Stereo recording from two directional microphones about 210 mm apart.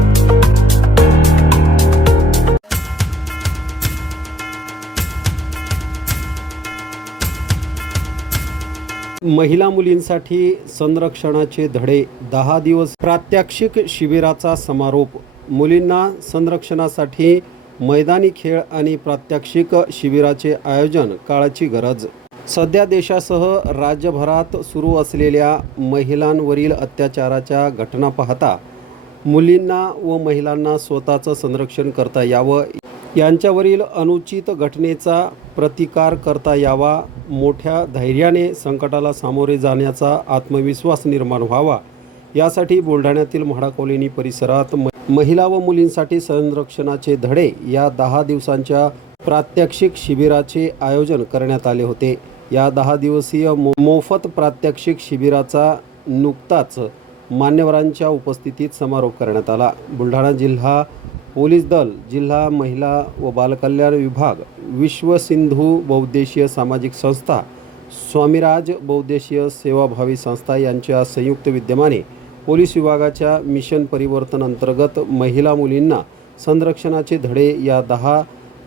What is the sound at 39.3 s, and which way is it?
Speech, 40° right (ahead or behind).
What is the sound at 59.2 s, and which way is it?
Speech, 40° right (ahead or behind).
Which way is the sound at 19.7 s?
40° right (ahead or behind).